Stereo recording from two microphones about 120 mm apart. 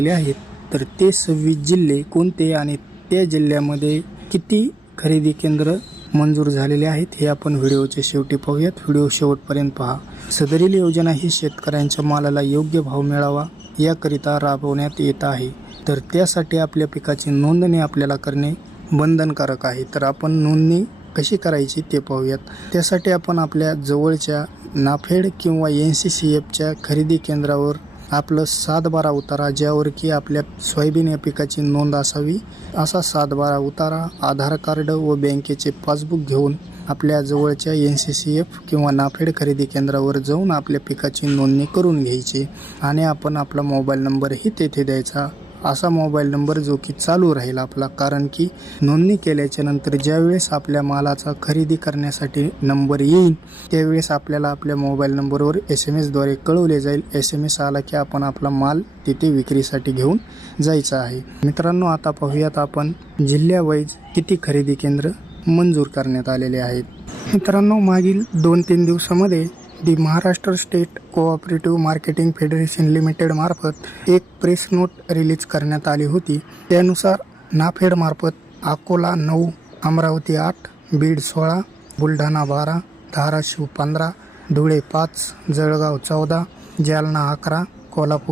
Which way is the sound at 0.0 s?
20° right (ahead or behind).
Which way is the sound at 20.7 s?
25° right (ahead or behind).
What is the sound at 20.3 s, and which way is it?
Speech, 15° right (ahead or behind).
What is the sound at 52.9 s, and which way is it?
Speech, 25° right (ahead or behind).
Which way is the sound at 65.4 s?
5° right (ahead or behind).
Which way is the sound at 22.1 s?
25° right (ahead or behind).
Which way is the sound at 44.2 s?
30° right (ahead or behind).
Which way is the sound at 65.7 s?
20° right (ahead or behind).